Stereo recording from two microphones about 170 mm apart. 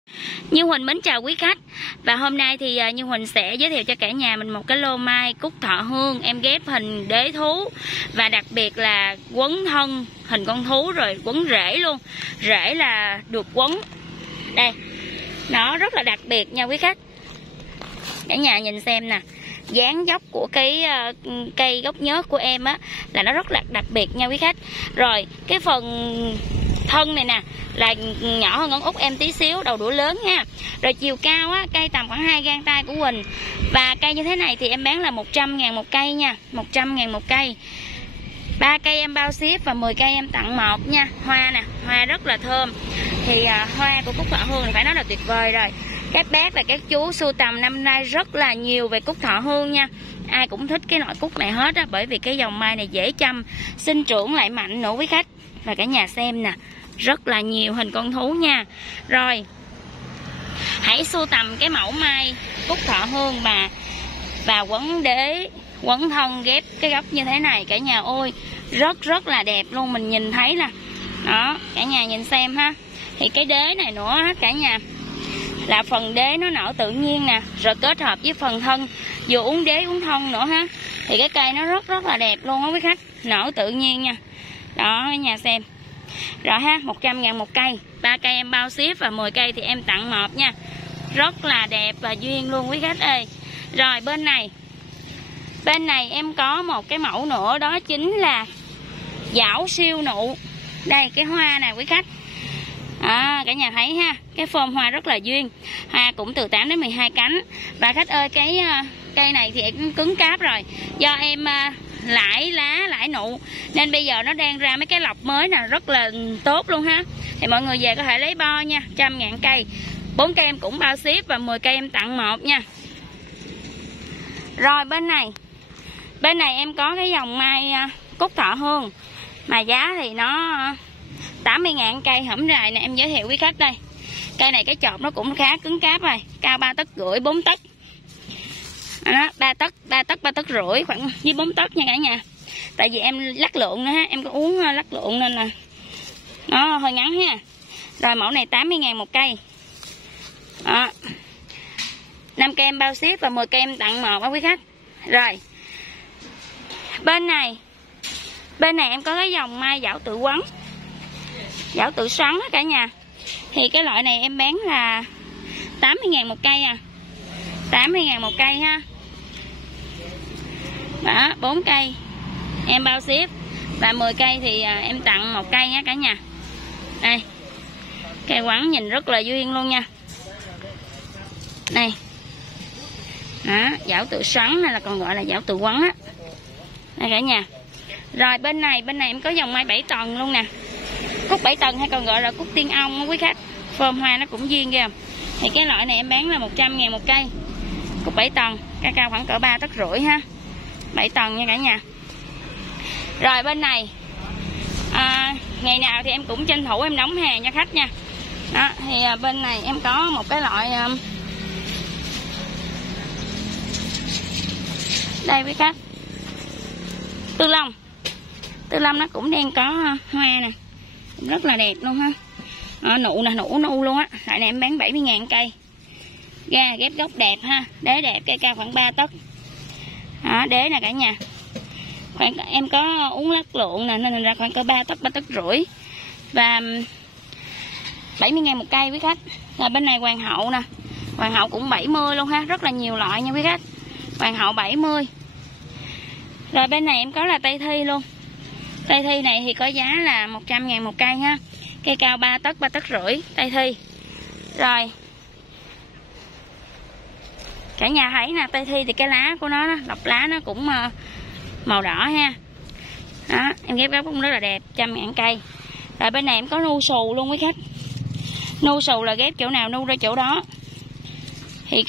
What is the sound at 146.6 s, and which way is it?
Speech, 20° right (ahead or behind).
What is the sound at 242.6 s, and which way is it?
A woman's voice, 20° right (ahead or behind).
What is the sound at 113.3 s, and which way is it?
A woman's voice, centre (ahead or behind).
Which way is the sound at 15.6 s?
5° right (ahead or behind).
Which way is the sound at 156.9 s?
5° right (ahead or behind).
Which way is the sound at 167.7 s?
10° right (ahead or behind).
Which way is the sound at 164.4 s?
10° right (ahead or behind).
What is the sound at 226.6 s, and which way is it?
A woman's voice, 55° right (ahead or behind).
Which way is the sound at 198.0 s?
Centre (ahead or behind).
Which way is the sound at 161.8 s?
5° right (ahead or behind).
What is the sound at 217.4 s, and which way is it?
Speech, 10° right (ahead or behind).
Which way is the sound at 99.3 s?
10° right (ahead or behind).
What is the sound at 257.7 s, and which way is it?
A woman's voice, 15° right (ahead or behind).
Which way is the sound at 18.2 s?
10° right (ahead or behind).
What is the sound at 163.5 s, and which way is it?
A woman's voice, 30° right (ahead or behind).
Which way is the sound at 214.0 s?
65° right (ahead or behind).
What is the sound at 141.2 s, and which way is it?
A woman's voice, 35° right (ahead or behind).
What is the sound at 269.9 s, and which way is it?
Speech, 20° right (ahead or behind).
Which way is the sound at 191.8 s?
20° right (ahead or behind).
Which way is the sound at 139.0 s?
10° right (ahead or behind).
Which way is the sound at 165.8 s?
30° right (ahead or behind).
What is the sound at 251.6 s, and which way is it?
Speech, 35° right (ahead or behind).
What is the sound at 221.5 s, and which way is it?
Speech, 55° right (ahead or behind).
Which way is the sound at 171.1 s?
25° right (ahead or behind).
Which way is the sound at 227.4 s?
25° right (ahead or behind).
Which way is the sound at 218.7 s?
15° right (ahead or behind).